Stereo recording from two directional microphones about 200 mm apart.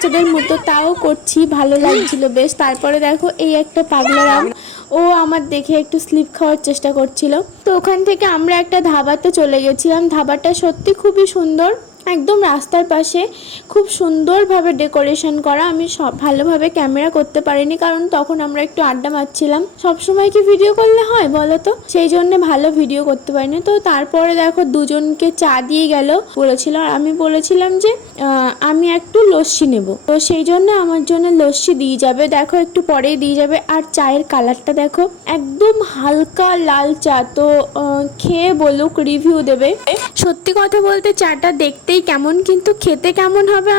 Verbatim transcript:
ছোটদের মতো, তাও করছি, ভালো লাগছিল বেশ। তারপরে দেখো এই একটা পাগলা রাম, ও আমার দেখে একটু স্লিপ খাওয়ার চেষ্টা করছিল। তো ওখান থেকে আমরা একটা ধাবাতে চলে গেছিলাম। ধাবাটা সত্যি খুবই সুন্দর, একদম রাস্তার পাশে, খুব সুন্দরভাবে ডেকোরেশন করা। আমি সব ভালোভাবে ক্যামেরা করতে পারিনি, কারণ তখন আমরা একটু আড্ডা মারছিলাম। সবসময় কি ভিডিও করলে হয় বলো তো, সেই জন্য ভালো ভিডিও করতে পারিনি। তো তারপরে দেখো দুজনকে চা দিয়ে গেল বলেছিল, আর আমি বলেছিলাম যে আমি একটু লস্যি নেব, তো সেই জন্য আমার জন্য লস্যি দিয়ে যাবে। দেখো একটু পরেই দিয়ে যাবে। আর চায়ের কালারটা দেখো, একদম হালকা লাল চা। তো খেয়ে বলুক, রিভিউ দেবে। সত্যি কথা বলতে চাটা দেখতেই কেমন, কিন্তু খেতে কেমন হবে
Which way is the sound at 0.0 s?
35° left (ahead or behind).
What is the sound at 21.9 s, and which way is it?
Speech, 35° left (ahead or behind).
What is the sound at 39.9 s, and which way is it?
A woman's voice, 55° left (ahead or behind).